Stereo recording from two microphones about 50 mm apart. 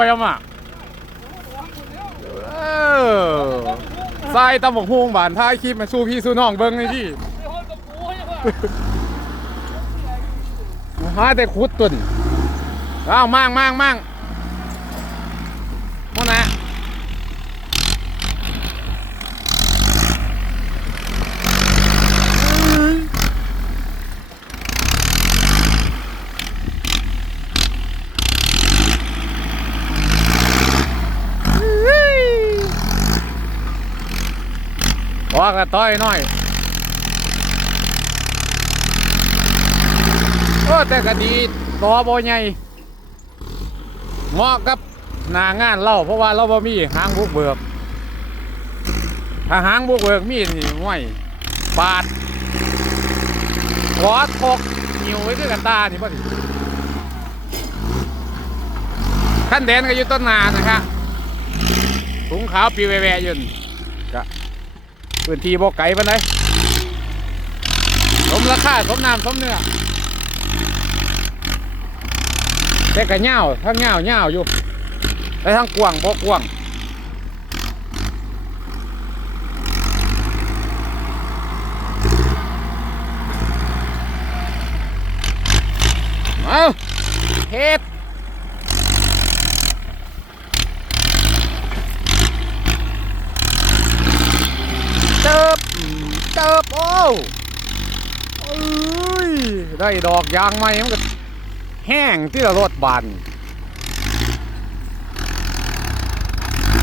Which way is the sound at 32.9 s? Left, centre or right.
Left.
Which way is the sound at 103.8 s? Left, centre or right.
Centre.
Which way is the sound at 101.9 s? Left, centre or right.
Right.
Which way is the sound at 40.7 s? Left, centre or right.
Right.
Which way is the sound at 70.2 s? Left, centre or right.
Right.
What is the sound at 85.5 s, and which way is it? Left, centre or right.
Vehicle, centre.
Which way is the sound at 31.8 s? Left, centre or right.
Right.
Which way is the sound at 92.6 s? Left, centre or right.
Right.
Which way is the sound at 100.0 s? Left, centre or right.
Left.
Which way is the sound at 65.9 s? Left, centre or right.
Centre.